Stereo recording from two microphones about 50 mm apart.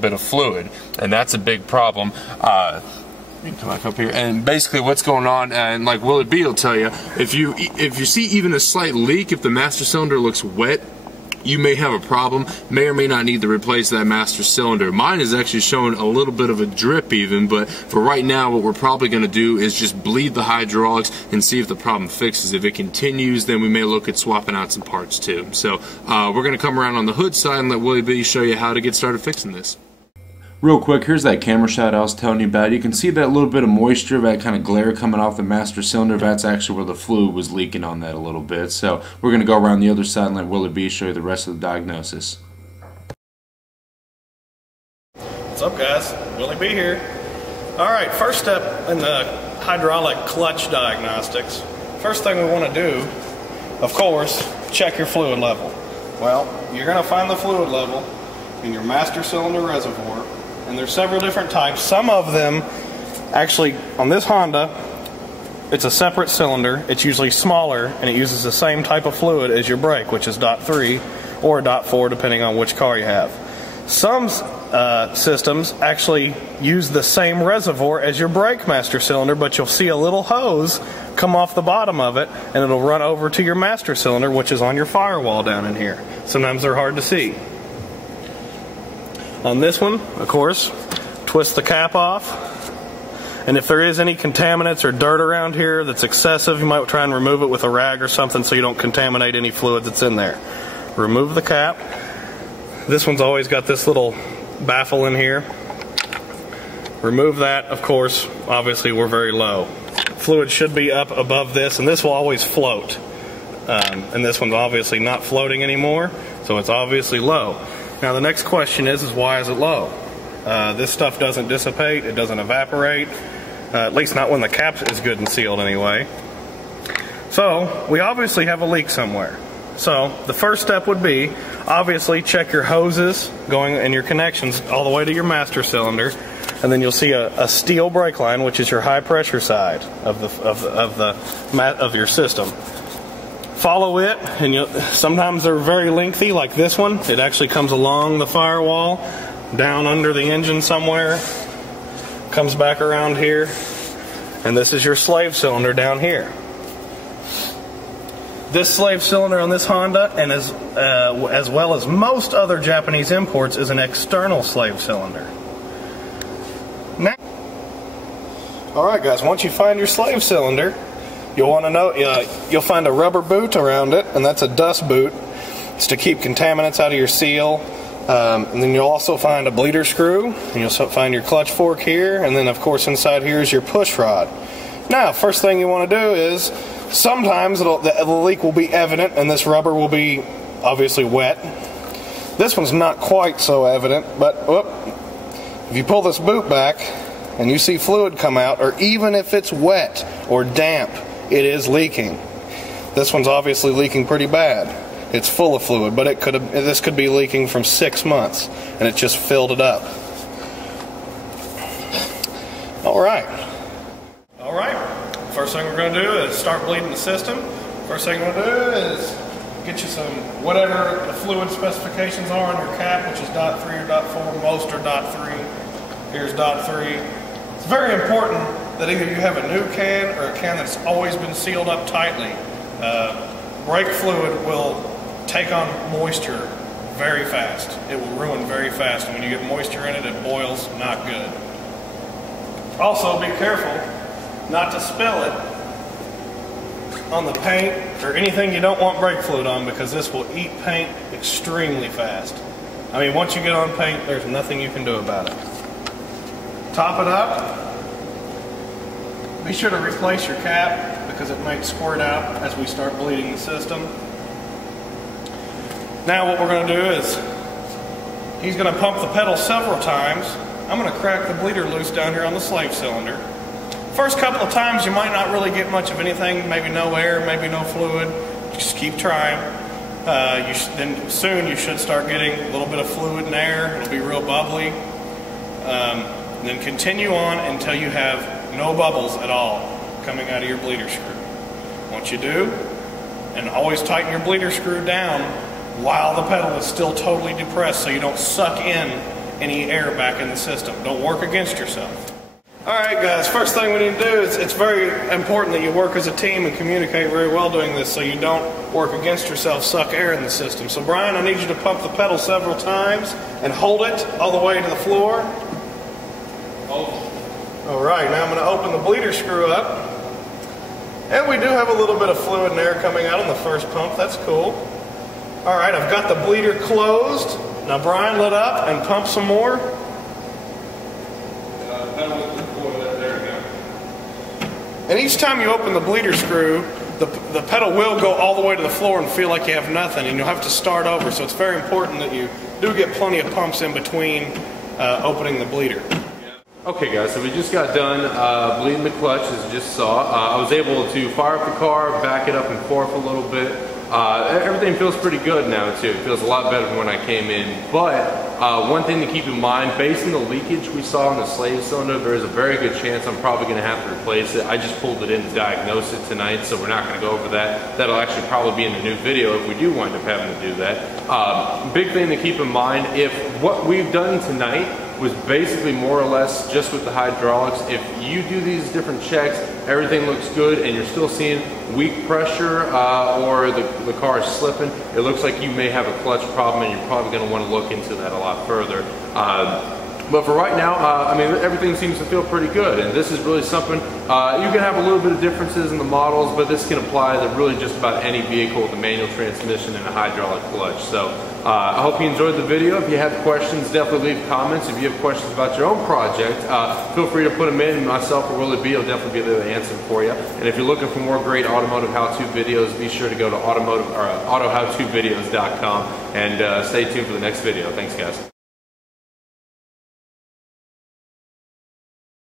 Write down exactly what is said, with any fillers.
bit of fluid, and that's a big problem. Uh, come back up here, and basically what's going on, and like Willie B will tell you, if you if you see even a slight leak, if the master cylinder looks wet, you may have a problem. May or may not need to replace that master cylinder. Mine is actually showing a little bit of a drip even, but for right now what we're probably going to do is just bleed the hydraulics and see if the problem fixes. If it continues, then we may look at swapping out some parts too. So uh, we're going to come around on the hood side and let Willie B show you how to get started fixing this. Real quick, here's that camera shot I was telling you about. You can see that little bit of moisture, that kind of glare coming off the master cylinder. That's actually where the fluid was leaking on that a little bit. So we're going to go around the other side and let Willie B show you the rest of the diagnosis. What's up, guys? Willie B here. Alright, first step in the hydraulic clutch diagnostics. First thing we want to do, of course, check your fluid level. Well, you're going to find the fluid level in your master cylinder reservoir. And there's several different types. Some of them, actually, on this Honda, it's a separate cylinder. It's usually smaller, and it uses the same type of fluid as your brake, which is dot three or dot four, depending on which car you have. Some uh, systems actually use the same reservoir as your brake master cylinder, but you'll see a little hose come off the bottom of it, and it'll run over to your master cylinder, which is on your firewall down in here. Sometimes they're hard to see. On this one, of course, twist the cap off, and if there is any contaminants or dirt around here that's excessive, you might try and remove it with a rag or something so you don't contaminate any fluid that's in there. Remove the cap. This one's always got this little baffle in here. Remove that. Of course, obviously we're very low. Fluid should be up above this, and this will always float. Um, and this one's obviously not floating anymore, so it's obviously low. Now the next question is, is why is it low? Uh, this stuff doesn't dissipate, it doesn't evaporate, uh, at least not when the cap is good and sealed anyway. So we obviously have a leak somewhere. So the first step would be, obviously check your hoses going and your connections all the way to your master cylinder, and then you'll see a, a steel brake line, which is your high pressure side of the of the, of the of your system. Follow it, and you'll, sometimes they're very lengthy, like this one. It actually comes along the firewall, down under the engine somewhere, comes back around here, and this is your slave cylinder down here. This slave cylinder on this Honda, and as, uh, as well as most other Japanese imports, is an external slave cylinder. Now, alright guys, once you find your slave cylinder, you'll want to know, uh, you'll find a rubber boot around it, and that's a dust boot. It's to keep contaminants out of your seal. Um, and then you'll also find a bleeder screw, and you'll find your clutch fork here, and then of course inside here is your push rod. Now, first thing you want to do is, sometimes it'll, the, the leak will be evident, and this rubber will be obviously wet. This one's not quite so evident, but whoop, if you pull this boot back, and you see fluid come out, or even if it's wet or damp, it is leaking. This one's obviously leaking pretty bad. It's full of fluid, but it could have, this could be leaking from six months, and it just filled it up. All right. All right, first thing we're going to do is start bleeding the system. First thing we're going to do is get you some, whatever the fluid specifications are on your cap, which is dot three or dot four, most are dot three. Here's dot three. It's very important that either you have a new can or a can that's always been sealed up tightly. Uh, brake fluid will take on moisture very fast. It will ruin very fast, and when you get moisture in it, it boils, not good. Also, be careful not to spill it on the paint or anything you don't want brake fluid on, because this will eat paint extremely fast. I mean, once you get on paint, there's nothing you can do about it. Top it up. Be sure to replace your cap because it might squirt out as we start bleeding the system. Now what we're going to do is, he's going to pump the pedal several times. I'm going to crack the bleeder loose down here on the slave cylinder. First couple of times you might not really get much of anything, maybe no air, maybe no fluid. Just keep trying. Uh, you then soon you should start getting a little bit of fluid and air. It'll be real bubbly. Um, and then continue on until you have no bubbles at all coming out of your bleeder screw. Once you do, and always tighten your bleeder screw down while the pedal is still totally depressed so you don't suck in any air back in the system. Don't work against yourself. Alright guys, first thing we need to do is, it's very important that you work as a team and communicate very well doing this so you don't work against yourself, suck air in the system. So Brian, I need you to pump the pedal several times and hold it all the way to the floor. Alright, now I'm going to open the bleeder screw up. And we do have a little bit of fluid and air coming out on the first pump, that's cool. Alright, I've got the bleeder closed. Now Brian, let up and pump some more. And each time you open the bleeder screw, the, the pedal will go all the way to the floor and feel like you have nothing, and you'll have to start over. So it's very important that you do get plenty of pumps in between uh, opening the bleeder. Okay guys, so we just got done uh, bleeding the clutch, as you just saw. Uh, I was able to fire up the car, back it up and forth a little bit. Uh, everything feels pretty good now too. It feels a lot better than when I came in. But uh, one thing to keep in mind, based on the leakage we saw in the slave cylinder, there is a very good chance I'm probably going to have to replace it. I just pulled it in to diagnose it tonight, so we're not going to go over that. That'll actually probably be in the new video if we do wind up having to do that. Uh, big thing to keep in mind, if what we've done tonight was basically more or less just with the hydraulics, if you do these different checks, everything looks good and you're still seeing weak pressure uh, or the, the car is slipping, it looks like you may have a clutch problem and you're probably going to want to look into that a lot further. Uh, But for right now, uh, I mean, everything seems to feel pretty good, and this is really something, uh, you can have a little bit of differences in the models, but this can apply to really just about any vehicle with a manual transmission and a hydraulic clutch. So uh, I hope you enjoyed the video. If you have questions, definitely leave comments. If you have questions about your own project, uh, feel free to put them in. Myself or Willie B will definitely be there to answer them for you. And if you're looking for more great automotive how-to videos, be sure to go to automotive or uh, auto how to videos dot com and uh, stay tuned for the next video. Thanks, guys.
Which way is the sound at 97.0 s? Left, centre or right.
Left.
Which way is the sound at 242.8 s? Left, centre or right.
Centre.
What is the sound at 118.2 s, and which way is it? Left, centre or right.
Speech, left.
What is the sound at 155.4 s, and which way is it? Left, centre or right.
A man's voice, left.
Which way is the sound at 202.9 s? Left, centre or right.
Centre.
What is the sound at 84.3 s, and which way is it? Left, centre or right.
Speech, left.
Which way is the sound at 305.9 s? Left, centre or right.
Left.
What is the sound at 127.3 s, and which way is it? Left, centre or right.
Speech, left.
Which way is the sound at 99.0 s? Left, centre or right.
Left.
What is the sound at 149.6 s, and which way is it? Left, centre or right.
Speech, left.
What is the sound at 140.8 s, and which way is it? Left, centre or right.
Speech, left.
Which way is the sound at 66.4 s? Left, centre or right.
Left.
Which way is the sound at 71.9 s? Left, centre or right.
Left.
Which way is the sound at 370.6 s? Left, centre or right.
Centre.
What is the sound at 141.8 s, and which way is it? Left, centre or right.
Speech, left.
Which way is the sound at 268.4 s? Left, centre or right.
Centre.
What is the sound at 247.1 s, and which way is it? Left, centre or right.
Speech, centre.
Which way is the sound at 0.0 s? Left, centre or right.
Left.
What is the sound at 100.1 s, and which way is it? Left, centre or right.
Speech, left.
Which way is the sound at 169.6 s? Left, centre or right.
Left.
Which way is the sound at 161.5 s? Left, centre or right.
Left.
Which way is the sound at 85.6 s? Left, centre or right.
Centre.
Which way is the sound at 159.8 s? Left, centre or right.
Left.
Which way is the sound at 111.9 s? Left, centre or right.
Left.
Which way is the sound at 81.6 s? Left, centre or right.
Left.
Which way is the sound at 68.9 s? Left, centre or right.
Left.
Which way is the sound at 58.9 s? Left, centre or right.
Centre.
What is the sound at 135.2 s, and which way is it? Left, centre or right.
Speech, left.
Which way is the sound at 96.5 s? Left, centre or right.
Left.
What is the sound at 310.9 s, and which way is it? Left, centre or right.
A man's voice, centre.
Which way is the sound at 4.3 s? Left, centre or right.
Centre.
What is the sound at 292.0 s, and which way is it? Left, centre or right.
A man's voice, centre.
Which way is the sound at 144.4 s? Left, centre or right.
Left.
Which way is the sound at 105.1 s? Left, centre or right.
Left.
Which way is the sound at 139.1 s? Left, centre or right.
Left.